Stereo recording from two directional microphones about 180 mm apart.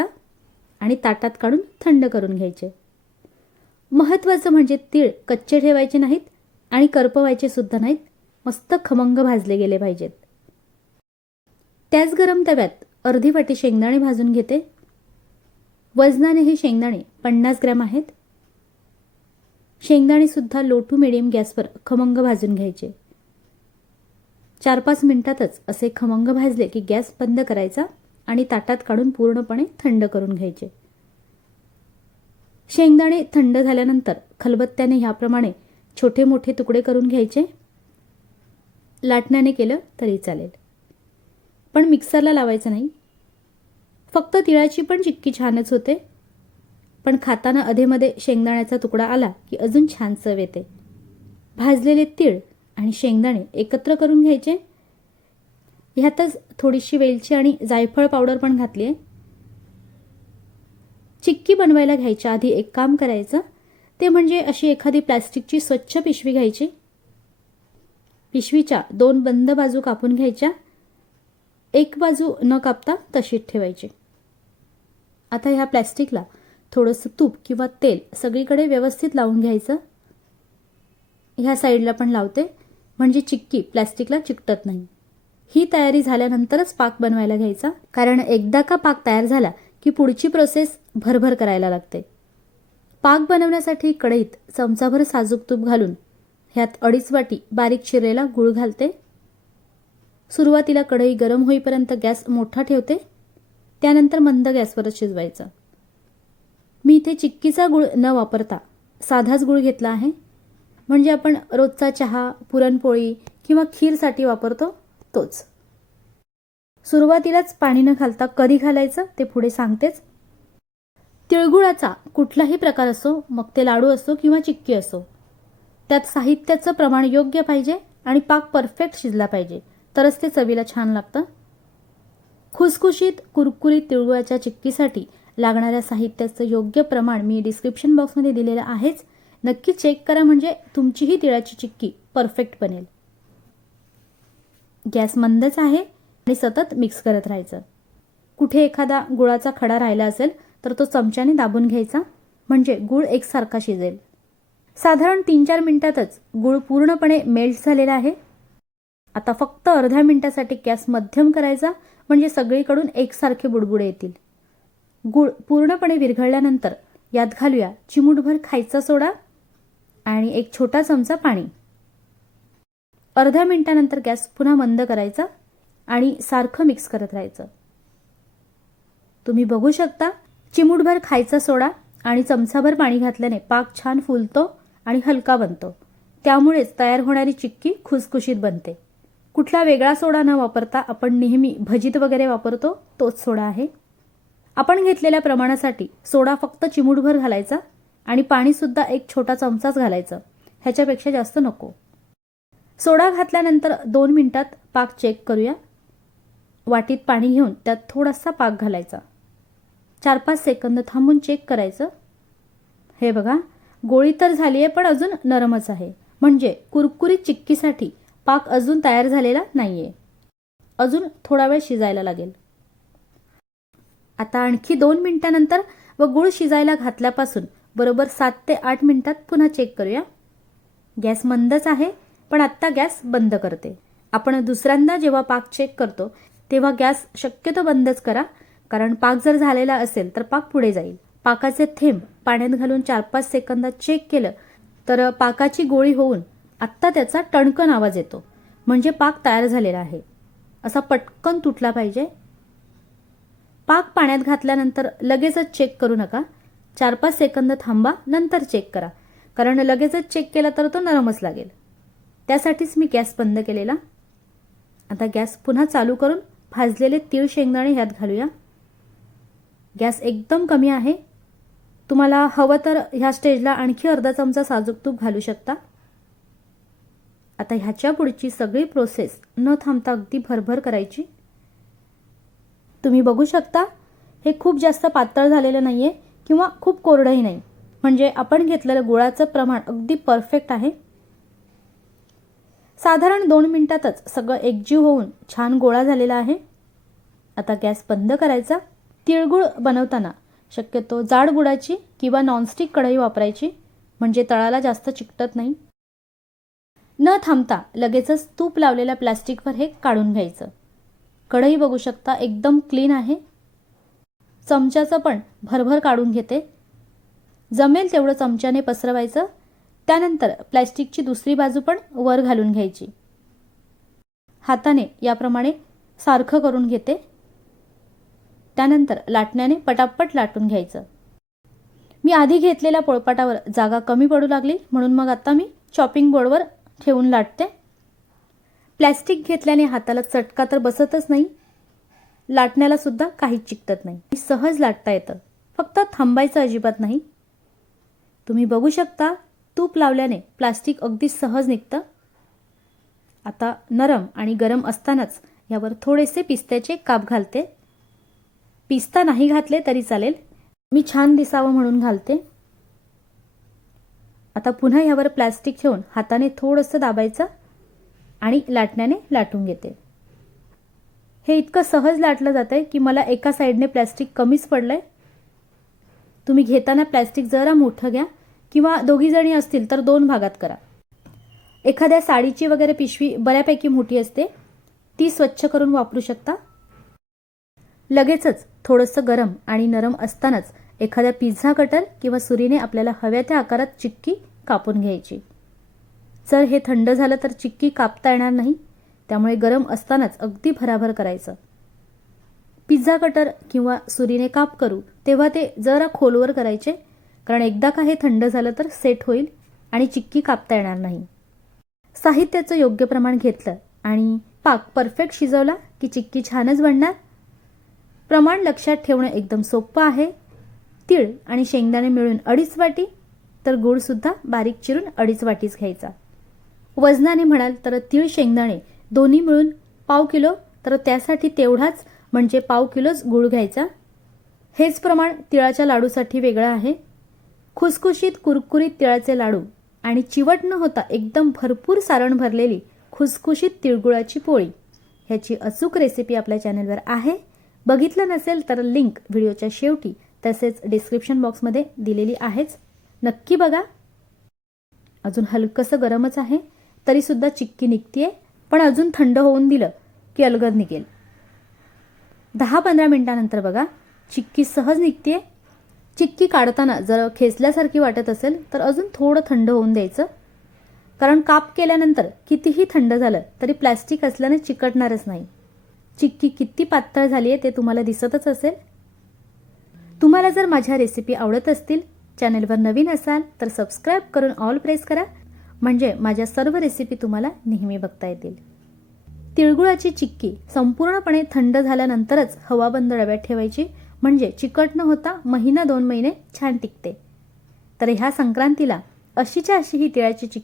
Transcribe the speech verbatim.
आणि ताटात काढून थंड करून घ्यायचे. महत्त्वाचं म्हणजे तीळ कच्चे ठेवायचे नाहीत आणि करपवायचे सुद्धा नाहीत, मस्त खमंग भाजले गेले पाहिजेत. त्याच गरम तव्यात अर्धी वाटी शेंगदाणे भाजून घेते. वजनाने हे शेंगदाणे पन्नास ग्रॅम आहेत. शेंगदाणे सुद्धा लो टू मिडियम गॅसवर खमंग भाजून घ्यायचे. चार पाच मिनिटातच असे खमंग भाजले की गॅस बंद करायचा आणि ताटात काढून पूर्णपणे थंड करून घ्यायचे. शेंगदाणे थंड झाल्यानंतर खलबत्त्याने ह्याप्रमाणे छोटे मोठे तुकडे करून घ्यायचे. लाटण्याने केलं तरी चालेल, पण मिक्सरला लावायचं नाही. फक्त तिळाची पण चिक्की छानच होते, पण खाताना अधेमध्ये शेंगदाण्याचा तुकडा आला की अजून छान चव येते. भाजलेले तीळ आणि शेंगदाणे एकत्र करून घ्यायचे. ह्यातच थोडीशी वेलची आणि जायफळ पावडर पण घातली आहे. चिक्की बनवायला घ्यायच्या आधी एक काम करायचं, ते म्हणजे अशी एखादी प्लास्टिकची स्वच्छ पिशवी घ्यायची. पिशवीच्या दोन बंद बाजू कापून घ्यायच्या. एक बाजू न कापता तशीच ठेवायची. आता ह्या प्लॅस्टिकला थोडंसं तूप किंवा तेल सगळीकडे व्यवस्थित लावून घ्यायचं. ह्या साईडला पण लावते, म्हणजे चिक्की प्लॅस्टिकला चिकटत नाही. ही तयारी झाल्यानंतरच पाक बनवायला घ्यायचा, कारण एकदा का पाक तयार झाला की पुढची प्रोसेस भरभर करायला लागते. पाक बनवण्यासाठी कढईत चमचाभर साजूक तूप घालून ह्यात अडीच वाटी बारीक चिरलेला गूळ घालते. सुरुवातीला कढई गरम होईपर्यंत गॅस मोठा ठेवते, त्यानंतर मंद गॅसवरच शिजवायचा. मी इथे चिक्कीचा गूळ न वापरता साधाच गूळ घेतला आहे, म्हणजे आपण रोजचा चहा, पुरणपोळी किंवा खीरसाठी वापरतो तोच. सुरुवातीलाच पाणी न घालता कधी घालायचं ते पुढे सांगतेच. तिळगुळाचा कुठलाही प्रकार असो, मग ते लाडू असो किंवा चिक्की असो, त्यात साहित्याचं प्रमाण योग्य पाहिजे आणि पाक परफेक्ट शिजला पाहिजे, तरच ते चवीला छान लागतं. खुसखुशीत कुरकुरीत तिळगुळाच्या चिक्कीसाठी लागणाऱ्या साहित्याचं योग्य प्रमाण मी डिस्क्रिप्शन बॉक्समध्ये दिलेलं आहेच. नक्की चेक करा, म्हणजे तुमचीही तिळाची चिक्की परफेक्ट बनेल. गॅस मंदच आहे आणि सतत मिक्स करत राहायचं. कुठे एखादा गुळाचा खडा राहिला असेल तर तो चमच्याने दाबून घ्यायचा, म्हणजे गुळ एकसारखा शिजेल. साधारण तीन चार मिनिटातच गुळ पूर्णपणे मेल्ट झालेला आहे. आता फक्त अर्ध्या मिनिटासाठी गॅस मध्यम करायचा, म्हणजे सगळीकडून एकसारखे बुडबुडे येतील. गुळ पूर्णपणे विरघळल्यानंतर यात घालूया चिमूटभर खायचा सोडा आणि एक छोटा चमचा पाणी. अर्ध्या मिनिटानंतर गॅस पुन्हा मंद करायचा आणि सारखं मिक्स करत राहायचं. तुम्ही बघू शकता, चिमूटभर खायचा सोडा आणि चमचाभर पाणी घातल्याने पाक छान फुलतो आणि हलका बनतो. त्यामुळेच तयार होणारी चिक्की खुसखुशीत बनते. कुठला वेगळा सोडा न वापरता आपण नेहमी भजीत वगैरे वापरतो तोच सोडा आहे. आपण घेतलेल्या प्रमाणासाठी सोडा फक्त चिमूटभर घालायचा आणि पाणी सुद्धा एक छोटा चमचाच घालायचं, ह्याच्यापेक्षा जास्त नको. सोडा घातल्यानंतर दोन मिनिटात पाक चेक करूया. वाटीत पाणी घेऊन त्यात थोडासा पाक घालायचा. चार पाच सेकंद थांबून चेक करायचं. हे बघा, गोळी तर झाली आहे पण अजून नरमच आहे, म्हणजे कुरकुरीत चिक्कीसाठी पाक अजून तयार झालेला नाहीये. अजून थोडा वेळ शिजायला लागेल. आता आणखी दोन मिनिटांनंतर व गुळ शिजायला घातल्यापासून बरोबर सात ते आठ मिनिटात पुन्हा चेक करूया. गॅस मंदच आहे, पण आत्ता गॅस बंद करते. आपण दुसऱ्यांदा जेव्हा पाक चेक करतो तेव्हा गॅस शक्यतो बंदच करा, कारण पाक जर झालेला असेल तर पाक पुढे जाईल. पाकाचे थेंब पाण्यात घालून चार पाच सेकंदात चेक केलं तर पाकाची गोळी होऊन आत्ता त्याचा टणकन आवाज येतो, म्हणजे पाक तयार झालेला आहे. असा पटकन तुटला पाहिजे. पाक पाण्यात घातल्यानंतर लगेचच चेक करू नका. चार पाच सेकंद थांबा, नंतर चेक करा, कारण लगेचच चेक केला तर तो नरमच लागेल. त्यासाठीच मी गॅस बंद केलेला. आता गॅस पुन्हा चालू करून भाजलेले तीळ शेंगदाणे ह्यात घालूया. गॅस एकदम कमी आहे. तुम्हाला हवं तर ह्या स्टेजला आणखी अर्धा चमचा साजूक तूप घालू शकता. आता ह्याच्या पुढची सगळी प्रोसेस न थांबता अगदी भरभर करायची. तुम्ही बघू शकता हे खूप जास्त पातळ झालेलं नाहीये किंवा खूप कोरडंही नाही. म्हणजे आपण घेतलेलं गुळाचं प्रमाण अगदी परफेक्ट आहे. साधारण दोन मिनिटातच सगळं एकजीव होऊन छान गोळा झालेला आहे. आता गॅस बंद करायचा. तिळगुळ बनवताना शक्यतो जाड गुळाची किंवा नॉनस्टिक कढई वापरायची, म्हणजे तळाला जास्त चिकटत नाही. न थांबता लगेचच तूप लावलेल्या प्लास्टिकवर हे काढून घ्यायचं. कढई बघू शकता एकदम क्लीन आहे. चमच्याचं पण भरभर काढून घेते. जमेल तेवढं चमच्याने पसरवायचं. त्यानंतर प्लॅस्टिकची दुसरी बाजू पण वर घालून घ्यायची. हाताने याप्रमाणे सारखं करून घेते. त्यानंतर लाटण्याने पटापट लाटून घ्यायचं. मी आधी घेतलेल्या पोळपाटावर जागा कमी पडू लागली म्हणून मग आता मी चॉपिंग बोर्डवर ठेवून लाटते. प्लॅस्टिक घेतल्याने हाताला चटका तर बसतच नाही, लाटण्याला सुद्धा काहीच चिकटत नाही. सहज लाटता येतं, फक्त थांबायचं अजिबात नाही. तुम्ही बघू शकता तूप लावल्याने प्लास्टिक अगदी सहज निघतं. आता नरम आणि गरम असतानाच यावर थोडेसे पिस्त्याचे काप घालते. पिस्ता नाही घातले तरी चालेल, मी छान दिसावं म्हणून घालते. आता पुन्हा यावर प्लास्टिक ठेवून हाताने थोडंसं दाबायचं आणि लाटण्याने लाटून घेते. हे इतकं सहज लाटलं जातंय की मला एका साईडने प्लास्टिक कमीच पडलंय. तुम्ही घेताना प्लास्टिक जरा मोठं घ्या किंवा दोघी जणी असतील तर दोन भागात करा. एखाद्या साडीची वगैरे पिशवी बऱ्यापैकी मोठी असते, ती स्वच्छ करून वापरू शकता. लगेचच थोडंसं गरम आणि नरम असतानाच एखाद्या पिझ्झा कटर किंवा सुरीने आपल्याला हव्या त्या आकारात चिक्की कापून घ्यायची. जर हे थंड झालं तर चिक्की कापता येणार नाही, त्यामुळे गरम असतानाच अगदी भराभर करायचं. पिझ्झा कटर किंवा सुरीने काप करू तेव्हा ते जरा खोलवर करायचे, कारण एकदा का हे थंड झालं तर सेट होईल आणि चिक्की कापता येणार नाही. साहित्याचं योग्य प्रमाण घेतलं आणि पाक परफेक्ट शिजवला की चिक्की छानच बनणार. प्रमाण लक्षात ठेवणं एकदम सोपं आहे. तीळ आणि शेंगदाणे मिळून अडीच वाटी, तर गूळ सुद्धा बारीक चिरून अडीच वाटीच घ्यायचा. वजनाने म्हणाल तर तीळ शेंगदाणे दोन्ही मिळून पाव किलो, तर त्यासाठी तेवढाच म्हणजे पाव किलोच गूळ घ्यायचा. हेच प्रमाण तिळाच्या लाडूसाठी वेगळं आहे. खुसखुशीत कुरकुरीत तिळाचे लाडू आणि चिवट न होता एकदम भरपूर सारण भरलेली खुसखुशीत तिळगुळाची पोळी, ह्याची अचूक रेसिपी आपल्या चॅनलवर आहे. बघितलं नसेल तर लिंक व्हिडिओच्या शेवटी तसेच डिस्क्रिप्शन बॉक्समध्ये दिलेली आहेच, नक्की बघा. अजून हलकंसं गरमच आहे तरी सुद्धा चिक्की निघतीये, पण अजून थंड होऊन दिलं की अलगद निघेल. दहा पंधरा मिनिटानंतर बघा चिक्की सहज निघतीये. चिक्की काढताना जर खेचल्यासारखी वाटत असेल तर अजून थोडं थंड होऊन द्यायचं, कारण काप केल्यानंतर कितीही थंड झालं तरी प्लॅस्टिक असल्याने चिकटणारच नाही. चिक्की किती पातळ झाली आहे ते तुम्हाला दिसतच असेल. तुम्हाला जर माझ्या रेसिपी आवडत असतील, चॅनलवर नवीन असाल तर सबस्क्राईब करून ऑल प्रेस करा, म्हणजे माझ्या सर्व रेसिपी तुम्हाला नेहमी बघता येतील. तिळगुळाची चिक्की संपूर्णपणे थंड झाल्यानंतरच हवाबंद डब्यात ठेवायची, म्हणजे चिकट न होता महिना दोन महिने छान टिकते. तर ह्या संक्रांतीला अशीच्या अशी ही तिळाची चिक्की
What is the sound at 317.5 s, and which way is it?
A woman's voice, centre (ahead or behind).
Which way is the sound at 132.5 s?
25° left (ahead or behind).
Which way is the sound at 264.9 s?
10° left (ahead or behind).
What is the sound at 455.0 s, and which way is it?
A woman's voice, 20° left (ahead or behind).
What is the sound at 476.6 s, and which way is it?
A woman's voice, 20° left (ahead or behind).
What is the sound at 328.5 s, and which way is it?
A woman's voice, centre (ahead or behind).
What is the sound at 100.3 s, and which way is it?
Speech, 25° left (ahead or behind).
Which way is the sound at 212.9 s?
15° left (ahead or behind).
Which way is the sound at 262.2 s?
15° left (ahead or behind).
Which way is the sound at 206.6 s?
15° left (ahead or behind).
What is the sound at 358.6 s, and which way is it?
A woman's voice, 5° left (ahead or behind).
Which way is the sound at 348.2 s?
5° left (ahead or behind).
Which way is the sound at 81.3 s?
25° left (ahead or behind).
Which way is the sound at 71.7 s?
25° left (ahead or behind).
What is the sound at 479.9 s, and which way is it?
A woman's voice, 15° left (ahead or behind).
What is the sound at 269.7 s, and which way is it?
A woman's voice, 15° left (ahead or behind).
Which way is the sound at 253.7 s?
15° left (ahead or behind).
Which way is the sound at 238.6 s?
10° left (ahead or behind).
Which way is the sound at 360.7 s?
25° left (ahead or behind).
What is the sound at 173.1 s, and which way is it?
A woman's voice, 20° left (ahead or behind).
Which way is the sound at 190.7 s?
15° left (ahead or behind).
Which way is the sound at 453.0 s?
20° left (ahead or behind).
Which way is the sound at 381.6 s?
15° left (ahead or behind).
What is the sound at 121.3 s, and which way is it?
Speech, 25° left (ahead or behind).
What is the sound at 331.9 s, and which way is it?
A woman's voice, centre (ahead or behind).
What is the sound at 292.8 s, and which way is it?
A woman's voice, 10° left (ahead or behind).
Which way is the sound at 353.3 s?
5° left (ahead or behind).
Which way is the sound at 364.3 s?
15° left (ahead or behind).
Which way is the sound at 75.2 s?
25° left (ahead or behind).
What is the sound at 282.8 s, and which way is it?
A woman's voice, 15° left (ahead or behind).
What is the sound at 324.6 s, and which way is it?
A woman's voice, centre (ahead or behind).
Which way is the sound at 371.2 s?
10° left (ahead or behind).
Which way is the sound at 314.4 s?
Centre (ahead or behind).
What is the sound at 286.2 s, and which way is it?
A woman's voice, 10° left (ahead or behind).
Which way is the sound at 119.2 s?
15° left (ahead or behind).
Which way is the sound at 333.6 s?
Centre (ahead or behind).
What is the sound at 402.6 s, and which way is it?
A woman's voice, 15° left (ahead or behind).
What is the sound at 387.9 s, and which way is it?
A woman's voice, 10° left (ahead or behind).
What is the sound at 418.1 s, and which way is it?
A woman's voice, 10° left (ahead or behind).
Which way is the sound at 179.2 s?
15° left (ahead or behind).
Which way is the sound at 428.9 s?
20° left (ahead or behind).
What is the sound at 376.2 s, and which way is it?
A woman's voice, 15° left (ahead or behind).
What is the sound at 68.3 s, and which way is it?
A woman's voice, 30° left (ahead or behind).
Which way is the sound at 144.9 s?
25° left (ahead or behind).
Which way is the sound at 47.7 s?
25° left (ahead or behind).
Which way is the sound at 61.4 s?
25° left (ahead or behind).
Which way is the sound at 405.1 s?
15° left (ahead or behind).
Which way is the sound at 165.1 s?
15° left (ahead or behind).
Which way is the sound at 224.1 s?
15° left (ahead or behind).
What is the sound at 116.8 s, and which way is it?
A woman's voice, 20° left (ahead or behind).